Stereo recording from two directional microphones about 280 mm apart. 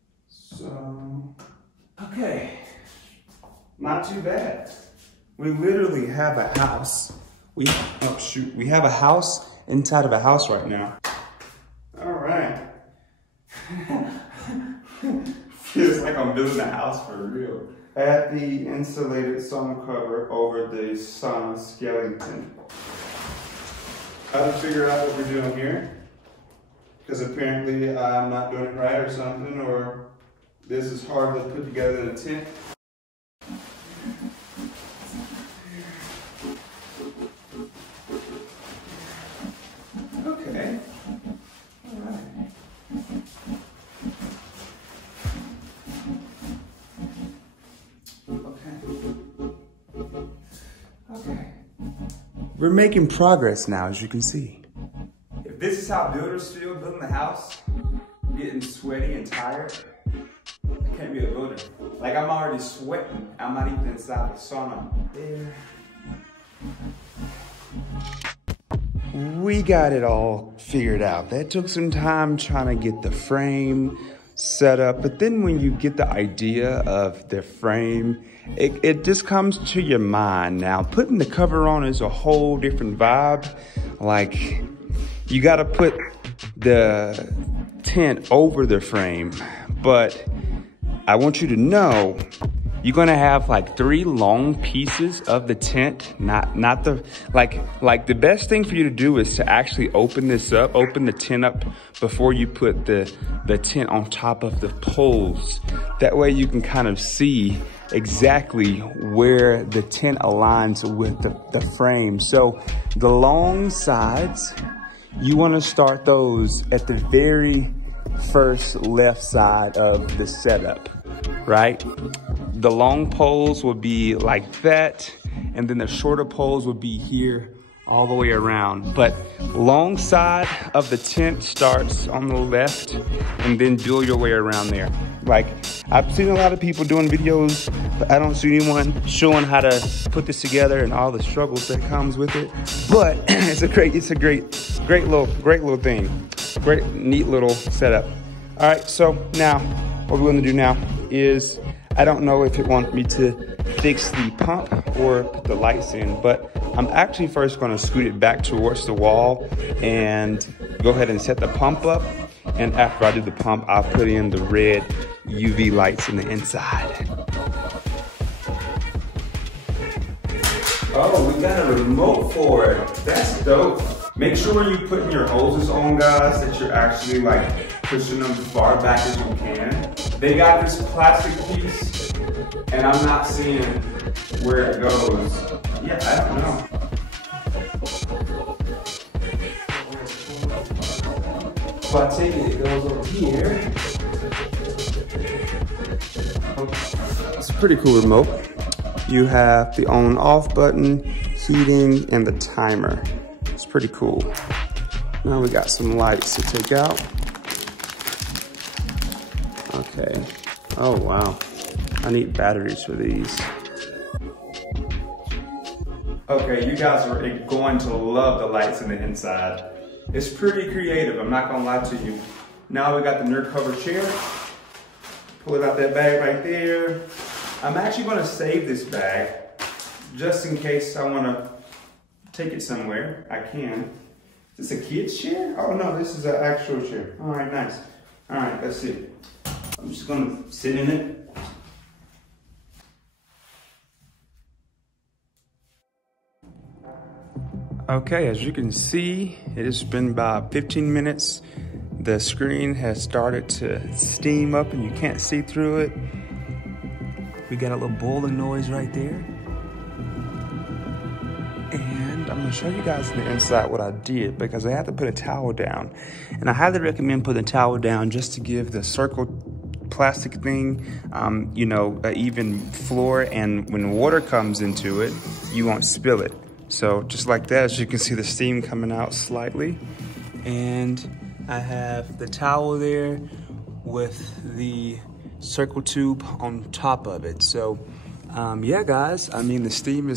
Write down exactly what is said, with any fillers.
So, okay, not too bad. We literally have a house. We, oh shoot, we have a house inside of a house right now. All right. Feels like I'm building a house for real. Add the insulated sauna cover over the sauna skeleton. How to figure out what we're doing here? Because apparently I'm not doing it right or something, or this is hard to put together in a tent. Okay. All right. We're making progress now, as you can see. If this is how builders feel building a house, getting sweaty and tired, I can't be a builder. Like, I'm already sweating. I'm not even inside the sauna. Yeah. We got it all figured out. That took some time trying to get the frame set up, but then when you get the idea of the frame, it, it just comes to your mind. Now, putting the cover on is a whole different vibe. Like, you got to put the tent over the frame, but I want you to know you're gonna have like three long pieces of the tent, not not the like like the best thing for you to do is to actually open this up, open the tent up before you put the the tent on top of the poles. That way you can kind of see exactly where the tent aligns with the, the frame. So the long sides, you want to start those at the very first left side of the setup, right? The long poles will be like that, and then the shorter poles will be here all the way around. But long side of the tent starts on the left and then build your way around there. Like, I've seen a lot of people doing videos, but I don't see anyone showing how to put this together and all the struggles that comes with it. But it's a great, it's a great, great little, great little thing. Great, neat little setup. All right, so now what we're gonna do now is, I don't know if it wants me to fix the pump or put the lights in, but I'm actually first gonna scoot it back towards the wall and go ahead and set the pump up. And after I do the pump, I'll put in the red U V lights in the inside. Oh, we got a remote for it. That's dope. Make sure when you're putting your hoses on, guys, that you're actually like pushing them as far back as you can. They got this plastic piece, and I'm not seeing where it goes. Yeah, I don't know. So I take it, it goes over here. It's a pretty cool remote. You have the on off button, heating, and the timer. It's pretty cool. Now we got some lights to take out. Okay. Oh, wow. I need batteries for these. Okay, you guys are going to love the lights in the inside. It's pretty creative, I'm not gonna lie to you. Now we got the Nerd Cover chair. Pull it out that bag right there. I'm actually gonna save this bag just in case I wanna take it somewhere. I can. Is this a kid's chair? Oh no, this is an actual chair. All right, nice. All right, let's see. I'm just gonna sit in it. Okay, as you can see, it has been about fifteen minutes. The screen has started to steam up and you can't see through it. We got a little boiling noise right there. And I'm gonna show you guys in the inside what I did, because I had to put a towel down. And I highly recommend putting a towel down just to give the circle plastic thing, um, you know, an even floor, and when water comes into it, you won't spill it. So just like that, as you can see the steam coming out slightly. And I have the towel there with the circle tube on top of it. So um, yeah, guys, I mean, the steam is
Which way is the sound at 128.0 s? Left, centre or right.
Centre.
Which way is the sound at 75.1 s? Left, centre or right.
Centre.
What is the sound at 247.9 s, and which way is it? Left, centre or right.
Speech, centre.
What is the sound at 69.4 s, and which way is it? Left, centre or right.
Speech, centre.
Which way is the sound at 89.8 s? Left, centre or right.
Centre.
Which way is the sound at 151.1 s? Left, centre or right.
Centre.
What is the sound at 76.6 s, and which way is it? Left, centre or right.
Speech, centre.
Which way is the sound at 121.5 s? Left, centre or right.
Centre.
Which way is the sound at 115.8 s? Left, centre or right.
Centre.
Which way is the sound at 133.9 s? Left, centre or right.
Centre.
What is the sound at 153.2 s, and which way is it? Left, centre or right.
Speech, centre.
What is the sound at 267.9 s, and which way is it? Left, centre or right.
Speech, centre.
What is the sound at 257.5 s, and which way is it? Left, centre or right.
Speech, centre.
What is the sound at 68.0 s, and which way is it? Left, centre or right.
Music, centre.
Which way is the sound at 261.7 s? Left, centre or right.
Centre.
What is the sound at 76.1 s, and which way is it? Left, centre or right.
Speech, centre.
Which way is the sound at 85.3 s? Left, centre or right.
Centre.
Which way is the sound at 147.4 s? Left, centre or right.
Centre.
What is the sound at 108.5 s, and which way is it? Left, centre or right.
Speech, centre.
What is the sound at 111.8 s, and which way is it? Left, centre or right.
Speech, centre.